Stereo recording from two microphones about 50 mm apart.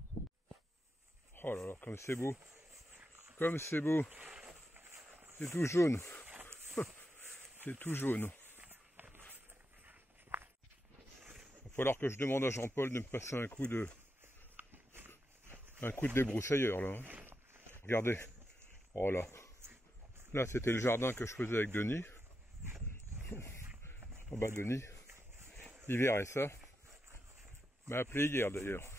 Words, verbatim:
Oh là là, comme c'est beau. Comme c'est beau. C'est tout jaune. C'est tout jaune. Il va falloir que je demande à Jean-Paul de me passer un coup de un coup de débroussailleur là. Regardez. Oh là. Là c'était le jardin que je faisais avec Denis. Oh bah Denis, il verrait ça. Il m'a appelé hier d'ailleurs.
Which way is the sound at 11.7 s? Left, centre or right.
Left.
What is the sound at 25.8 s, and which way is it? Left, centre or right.
Speech, left.